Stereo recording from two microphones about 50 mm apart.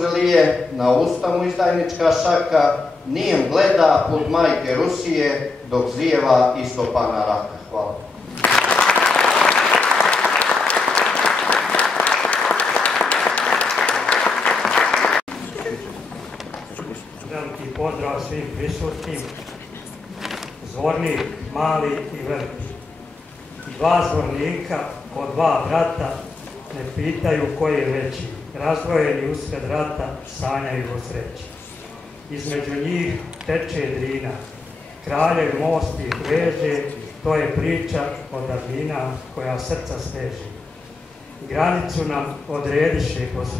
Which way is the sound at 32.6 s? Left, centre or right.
Centre.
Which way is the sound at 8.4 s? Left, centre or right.
Left.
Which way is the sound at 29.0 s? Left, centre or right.
Centre.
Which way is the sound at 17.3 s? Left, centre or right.
Centre.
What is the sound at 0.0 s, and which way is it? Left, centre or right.
A man's voice, centre.